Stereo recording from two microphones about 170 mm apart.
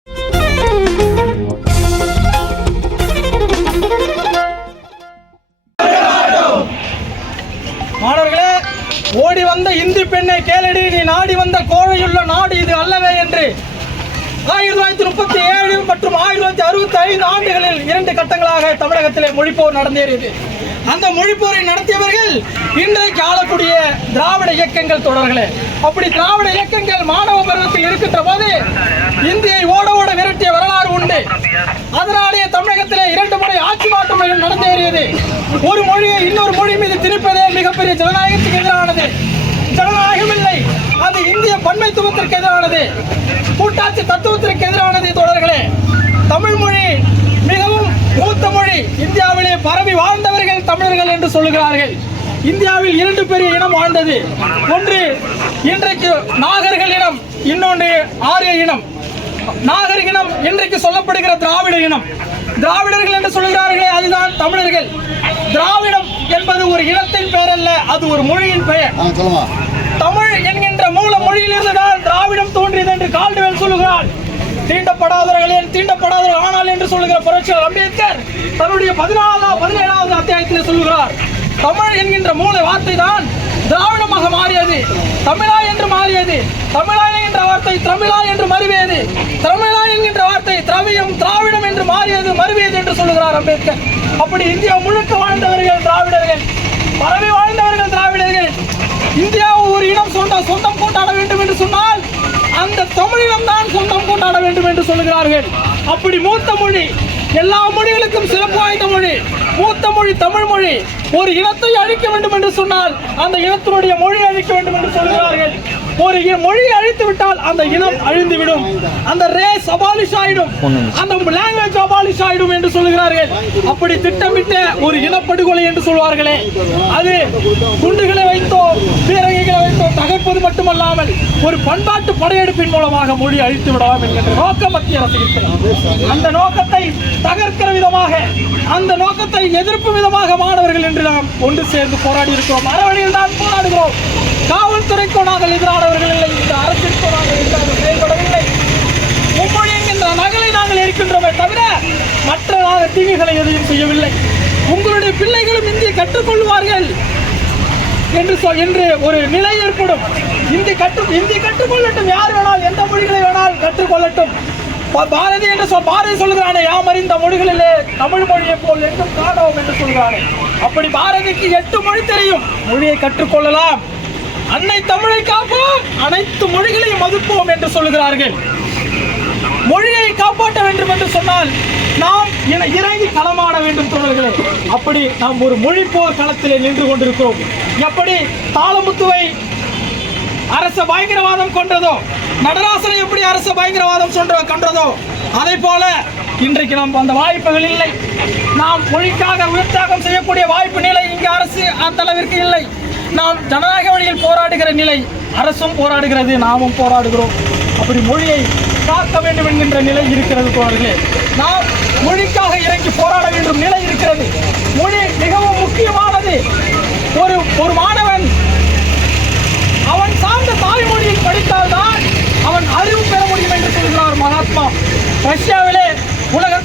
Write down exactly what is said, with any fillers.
மாணவர்களே, ஓடி வந்த இந்தி பெண்ணை கேளடி, நீ நாடி வந்த கோழையுள்ள நாடு இது அல்லவே என்று ஆயிரத்தி தொள்ளாயிரத்தி முப்பத்தி ஏழு மற்றும் ஆயிரத்தி தொள்ளாயிரத்தி அறுபத்தி ஐந்து ஆண்டுகளில் இரண்டு கட்டங்களாக தமிழகத்திலே மொழிப்போர் நடந்தேறியது. அந்த மொழிப்போரை நடத்தியவர்கள் இன்றைக்கு ஆளக்கூடிய திராவிட இயக்கங்கள் தொடர்களே. அப்படி திராவிட இயக்கங்கள் மாணவ பருவத்தில் இருக்கின்ற போது இந்தியை ஓட ஓட விரட்டிய வரலாறு உண்டு. அதனாலே தமிழகத்திலே இரண்டு முறை ஆட்சி மாற்றம் நடந்தேறியது. ஒரு மொழியை இன்னொரு மொழி மீது திணிப்பதே மிகப்பெரிய ஜனநாயகத்துக்கு எதிரானது. ஜனநாயகம் இல்லை, அது இந்திய பன்மைத்துவத்திற்கு எதிரானது, கூட்டாட்சி தத்துவத்திற்கு எதிரானது. தொடர்களே, தமிழ் மொழி மிகவும் மூத்த மொழி. இந்தியாவிலே பரவி வாழ்ந்தவர்கள் தமிழர்கள் என்று சொல்லுகிறார்கள். இந்தியாவில் இரண்டு பெரிய இனம் வாழ்ந்தது. ஒன்று இன்றைக்கு நாகர்கள் இனம், இன்னொன்று ஆரிய இனம். நாகர் இனம் இன்றைக்கு சொல்லப்படுகிற திராவிட இனம். திராவிடர்கள் என்று சொல்கிறார்களே, அதுதான் தமிழர்கள். திராவிடம் என்பது ஒரு இனத்தின் பெயர் அல்ல, அது ஒரு மொழியின் பெயர். தமிழ் என்கின்ற மூல மொழியிலிருந்துதான் திராவிடம் தோன்றியது என்று கால்டுவெல் சொல்லுகிறார். தீண்டப்படாதவர்கள் ஏன் தீண்டப்படாதவர்கள் ஆனால் என்று சொல்லுகிற புரட்சியாளர் அம்பேத்கர் தன்னுடைய பதினாலாவது பதினேழாவது அத்தியாயத்தில் சொல்லுகிறார். தமிழ் என்கின்ற மூல வார்த்தை தான் திராவிடமாக மாறியது, தமிழா என்று மாறியது. தமிழா என்கின்ற வார்த்தை தமிழா என்று மறுவியது, தமிழா என்கின்ற வார்த்தை திராவியம் திராவிடம் என்று மாறியது, மறுவியது என்று சொல்லுகிறார் அம்பேத்கர். அப்படி இந்தியா முழுக்க வாழ்ந்தவர்கள் திராவிடர்கள், பரவி வாழ்ந்தவர்கள் திராவிடர்கள். இந்தியாவை ஒரு இனம் சொந்த சொந்தம் கொண்டாட வேண்டும் என்று சொன்னால் அந்த தமிழினம் தான் சொந்தம் கொண்டாட வேண்டும் என்று சொல்லுகிறார்கள். அப்படி மூத்த மொழி, எல்லா மொழிகளுக்கும் சிறப்பு வாய்ந்த மொழி, மூத்த மொழி தமிழ் மொழி. ஒரு இனத்தை அழிக்க வேண்டும் என்று சொன்னால் அந்த இனத்தினுடைய மொழி அழிக்க வேண்டும் என்று சொல்கிறார்கள். ஒரு மொழியை அழித்து விட்டால் அந்த இனம் அழிந்துவிடும், அந்த ரேஸ் அபாலிஷ் ஆயிடும், அந்த லாங்குவேஜ் அபாலிஷ் ஆயிடும் என்று சொல்கிறார்கள். அப்படி திட்டமிட்ட ஒரு இனப்படுகொலை என்று சொல்வார்களே, அது குண்டுகளை வைத்தோ பீரங்கிகளை வைத்தோ தகர்ப்பது மட்டுமல்லாமல் ஒரு பண்பாட்டு படையெடுப்பின் மூலமாக மொழி அழித்து விடலாம் என்கின்ற நோக்கம் மத்திய அரசு இருக்கிறது. அந்த நோக்கத்தை தகர்க்கிற விதமாக, அந்த நோக்கத்தை எதிர்ப்பு விதமாக மாணவர்கள் என்று நாம் ஒன்று சேர்ந்து போராடி இருக்கிறோம். அறவழியில் தான் போராடுகிறோம். காவல்துறைக்கு நாங்கள் எதிரானவர்கள் இல்லை, இந்த அரசிற்கு நாங்கள் எதிராக செயல்படவில்லை. மும்மொழி என்கின்ற நகலை நாங்கள் இருக்கின்றோமே தவிர மற்ற தீங்குகளை எதையும் செய்யவில்லை. உங்களுடைய பிள்ளைகளும் இந்தியை கற்றுக்கொள்வார்கள் என்று என்று ஒரு நிலை ஏற்படும். இந்தி கற்று இந்தி கற்றுக்கொள்ளட்டும், யார் வேணால் எந்த மொழிகளை வேணால் கற்றுக்கொள்ளட்டும். பாரதி என்று சொல் பாரதி சொல்கிறானே, யாம் அறிந்த மொழிகளிலே தமிழ் மொழியை போல் என்றும் காணோம் என்று சொல்கிறானே. அப்படி பாரதிக்கு எட்டு மொழி தெரியும், மொழியை கற்றுக்கொள்ளலாம். அன்னை தமிழை காப்போம், அனைத்து மொழிகளையும் மதிப்போம் என்று சொல்கிறார்கள். மொழியை காப்பாற்ற வேண்டும் என்று சொன்னால் நாம் இறங்கி களமாட வேண்டும் தோழர்களே. அப்படி நாம் ஒரு மொழி போர் களத்திலே நின்று கொண்டிருக்கிறோம். எப்படி தாளமுத்துவை அரச பயங்கரவாதம் கொண்டதோ, நடராசனை எப்படி அரச பயங்கரவாதம் கொண்டதோ, அதை போல இன்றைக்கு நாம் அந்த வாய்ப்புகள் இல்லை. நாம் மொழிக்காக உயிர்த்தியாகம் செய்யக்கூடிய வாய்ப்பு நிலை இங்கு அரசு அந்த அளவிற்கு இல்லை. நாம் ஜனநாயக வழியில் போராடுகிற நிலை, அரசும் போராடுகிறது, நாமும் போராடுகிறோம். அப்படி மொழியை காக்க வேண்டும் என்கின்ற நிலை இருக்கிறது தோழர்களே. நாம் மொழிக்காக இறங்கி போராட வேண்டும் நிலை இருக்கிறது. மொழி மிகவும் முக்கியமானது. ஒரு ஒரு மாணவன் அவன் சார்ந்த தாய்மொழியில் படித்தால்தான் அவன் அறிவு பெற முடியும் என்று சொல்கிறார் மகாத்மா. ரஷ்யாவிலே உலக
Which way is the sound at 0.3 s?
Centre (ahead or behind).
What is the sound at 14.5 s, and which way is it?
Speech, 5° left (ahead or behind).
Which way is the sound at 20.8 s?
45° left (ahead or behind).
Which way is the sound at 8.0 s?
15° left (ahead or behind).